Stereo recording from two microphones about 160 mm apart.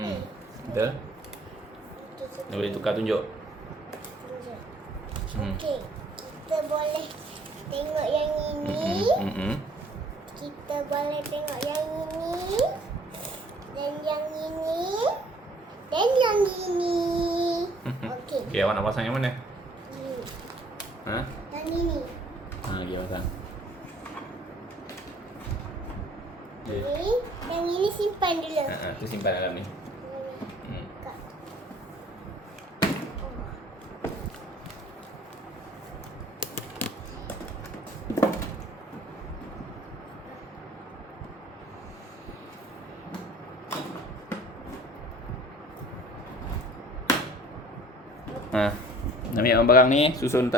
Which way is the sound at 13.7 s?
25° right (ahead or behind).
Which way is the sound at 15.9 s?
30° right (ahead or behind).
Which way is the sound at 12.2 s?
20° right (ahead or behind).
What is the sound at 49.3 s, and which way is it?
Speech, 75° left (ahead or behind).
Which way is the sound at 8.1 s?
35° right (ahead or behind).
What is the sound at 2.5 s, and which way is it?
Speech, centre (ahead or behind).